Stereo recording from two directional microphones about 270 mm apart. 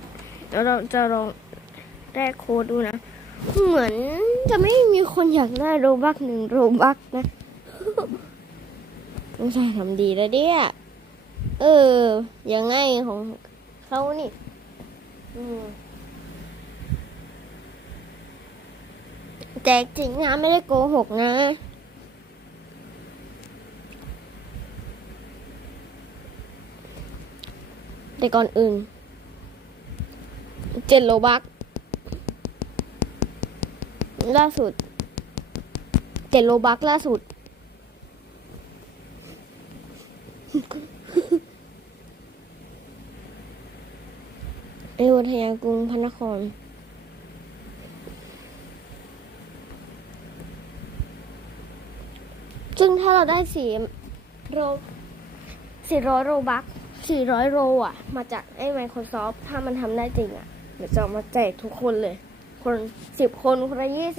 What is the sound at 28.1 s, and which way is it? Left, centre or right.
A woman's voice, centre.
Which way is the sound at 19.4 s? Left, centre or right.
Centre.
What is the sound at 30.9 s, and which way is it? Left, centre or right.
A woman's voice, centre.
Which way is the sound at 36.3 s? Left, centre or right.
Centre.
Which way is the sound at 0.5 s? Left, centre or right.
Centre.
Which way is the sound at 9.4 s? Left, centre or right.
Centre.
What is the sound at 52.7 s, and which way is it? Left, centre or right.
A woman's voice, right.